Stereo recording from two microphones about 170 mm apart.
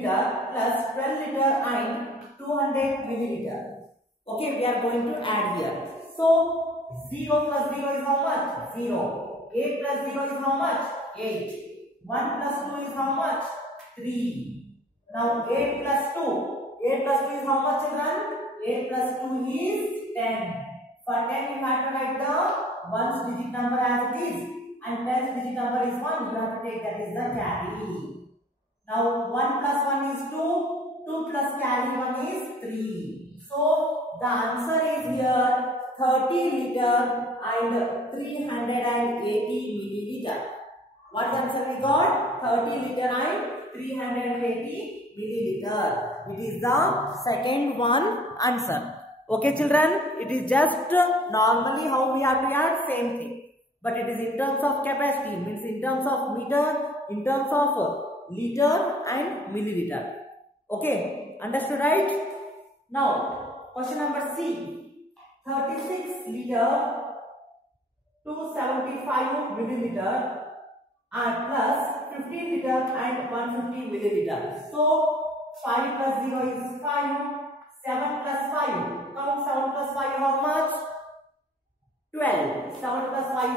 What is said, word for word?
plus twelve liter and two hundred milliliter. Okay, we are going to add here. So zero plus zero is how much? zero. eight plus zero is how much? eight. one plus two is how much? three. Now eight plus two. eight plus two is how much, children? eight plus two is ten. For ten you have to write the ones digit number as it is. And tenth digit number is one. You have to take that is the carry. Now one plus one is two. two plus carry one is three. So the answer is here thirty liter and three hundred eighty milliliter. What answer we got? thirty liter and three hundred eighty milliliter. It is the second one answer. Okay children, it is just normally how we have to add same thing. But it is in terms of capacity, means in terms of meter, in terms of liter and milliliter. Okay, understood right? Now, question number C. thirty-six liter, two hundred seventy-five milliliter and plus fifteen liter and one hundred fifty milliliter. So, five plus zero is five, seven plus five. Count seven plus five how much? twelve. seven plus five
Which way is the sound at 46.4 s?
15° left (ahead or behind).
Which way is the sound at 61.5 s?
10° left (ahead or behind).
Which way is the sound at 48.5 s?
15° left (ahead or behind).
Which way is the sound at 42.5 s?
25° left (ahead or behind).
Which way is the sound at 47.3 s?
30° left (ahead or behind).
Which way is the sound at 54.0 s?
10° left (ahead or behind).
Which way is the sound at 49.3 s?
5° left (ahead or behind).